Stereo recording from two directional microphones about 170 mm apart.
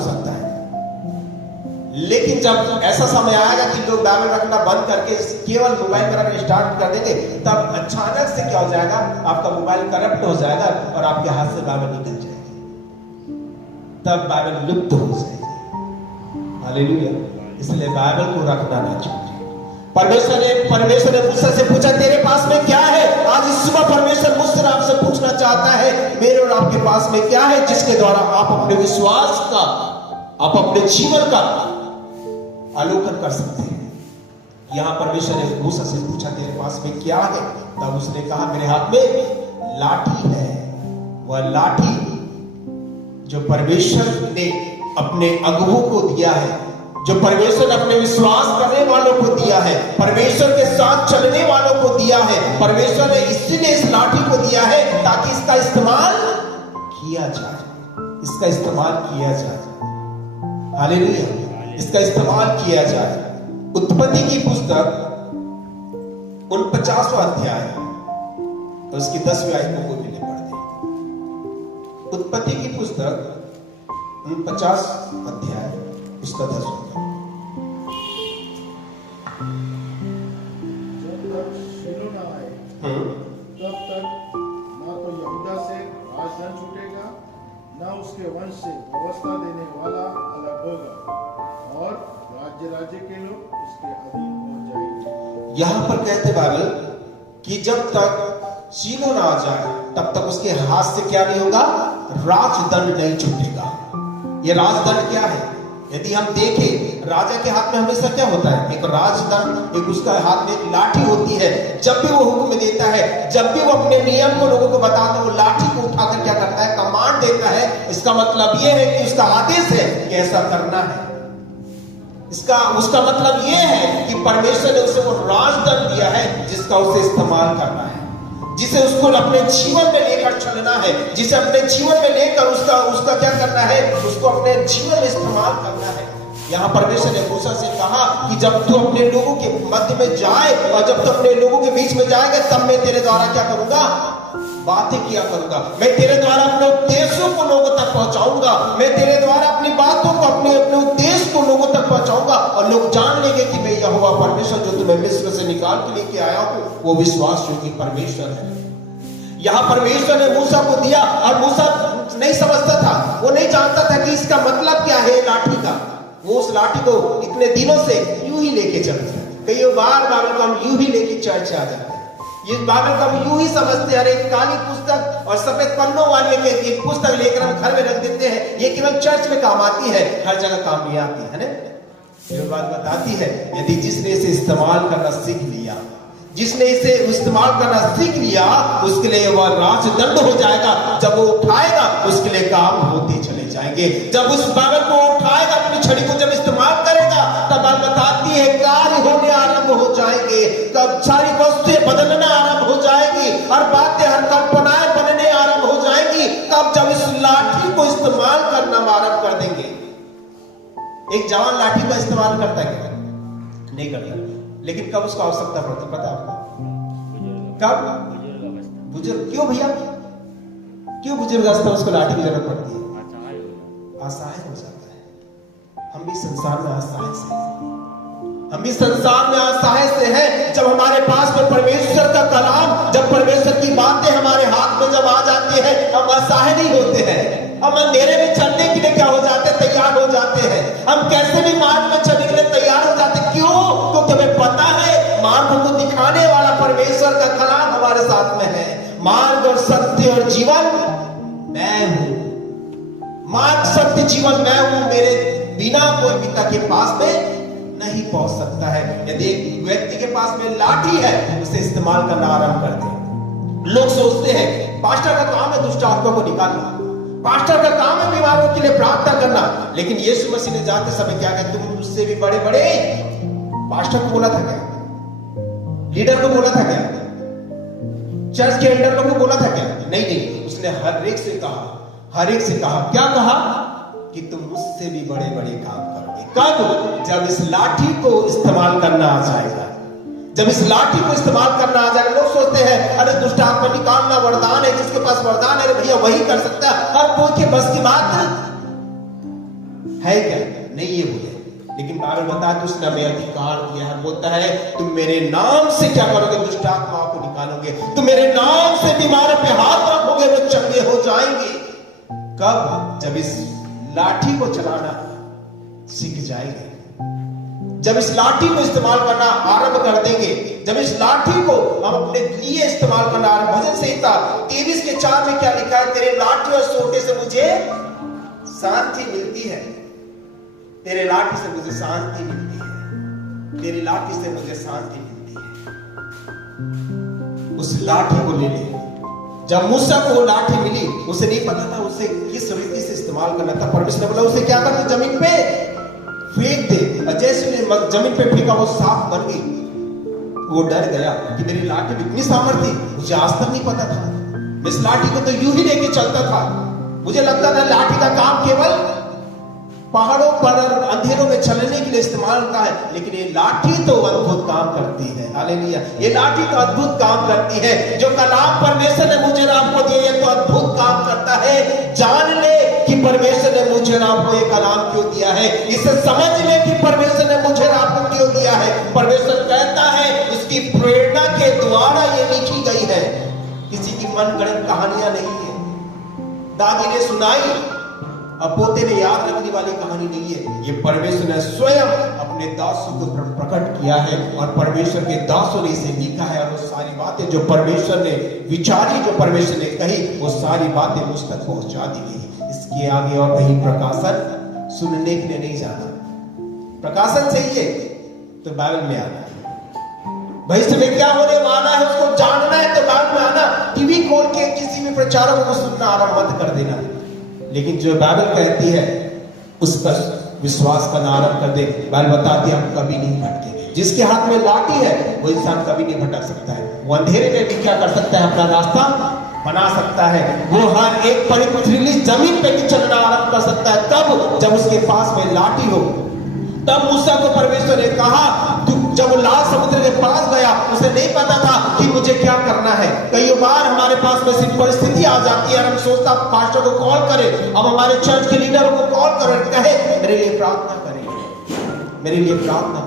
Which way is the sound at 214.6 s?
40° right (ahead or behind).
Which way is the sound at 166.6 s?
40° right (ahead or behind).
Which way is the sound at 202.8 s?
40° right (ahead or behind).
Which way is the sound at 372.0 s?
40° right (ahead or behind).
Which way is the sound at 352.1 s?
40° right (ahead or behind).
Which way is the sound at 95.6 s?
40° right (ahead or behind).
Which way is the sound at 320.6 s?
40° right (ahead or behind).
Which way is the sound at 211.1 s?
40° right (ahead or behind).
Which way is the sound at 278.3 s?
40° right (ahead or behind).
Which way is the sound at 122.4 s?
40° right (ahead or behind).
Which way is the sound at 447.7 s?
40° right (ahead or behind).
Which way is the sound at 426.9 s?
40° right (ahead or behind).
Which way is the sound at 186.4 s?
40° right (ahead or behind).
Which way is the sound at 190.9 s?
40° right (ahead or behind).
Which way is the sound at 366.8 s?
40° right (ahead or behind).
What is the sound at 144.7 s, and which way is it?
Music, 40° right (ahead or behind).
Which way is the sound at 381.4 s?
40° right (ahead or behind).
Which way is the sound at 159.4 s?
40° right (ahead or behind).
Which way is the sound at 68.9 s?
40° right (ahead or behind).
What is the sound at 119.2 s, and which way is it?
Music, 40° right (ahead or behind).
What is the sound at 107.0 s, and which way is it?
A man's voice, 40° right (ahead or behind).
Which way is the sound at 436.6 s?
40° right (ahead or behind).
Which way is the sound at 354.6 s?
40° right (ahead or behind).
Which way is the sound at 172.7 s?
40° right (ahead or behind).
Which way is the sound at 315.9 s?
40° right (ahead or behind).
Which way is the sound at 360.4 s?
40° right (ahead or behind).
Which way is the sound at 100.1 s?
40° right (ahead or behind).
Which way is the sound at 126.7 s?
40° right (ahead or behind).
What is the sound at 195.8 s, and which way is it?
Music, 40° right (ahead or behind).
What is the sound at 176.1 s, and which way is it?
Speech, 40° right (ahead or behind).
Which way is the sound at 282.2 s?
40° right (ahead or behind).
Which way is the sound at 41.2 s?
40° right (ahead or behind).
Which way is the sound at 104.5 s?
40° right (ahead or behind).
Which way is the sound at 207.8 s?
40° right (ahead or behind).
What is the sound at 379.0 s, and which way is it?
Music, 40° right (ahead or behind).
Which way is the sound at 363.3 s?
40° right (ahead or behind).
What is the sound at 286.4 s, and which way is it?
Speech, 40° right (ahead or behind).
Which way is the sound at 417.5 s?
40° right (ahead or behind).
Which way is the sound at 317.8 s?
40° right (ahead or behind).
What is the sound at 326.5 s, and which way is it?
Speech, 40° right (ahead or behind).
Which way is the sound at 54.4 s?
40° right (ahead or behind).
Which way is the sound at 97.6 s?
40° right (ahead or behind).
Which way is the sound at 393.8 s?
40° right (ahead or behind).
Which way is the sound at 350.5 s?
40° right (ahead or behind).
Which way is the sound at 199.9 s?
40° right (ahead or behind).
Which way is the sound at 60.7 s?
40° right (ahead or behind).